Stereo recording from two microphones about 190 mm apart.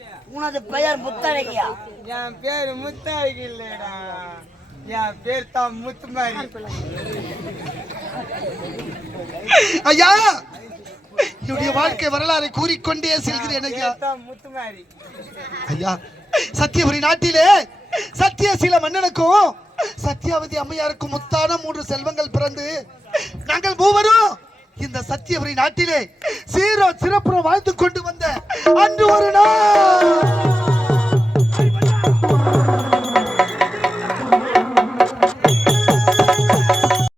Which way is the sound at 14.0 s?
10° right (ahead or behind).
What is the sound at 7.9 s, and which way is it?
Chatter, 45° right (ahead or behind).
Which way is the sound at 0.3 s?
10° right (ahead or behind).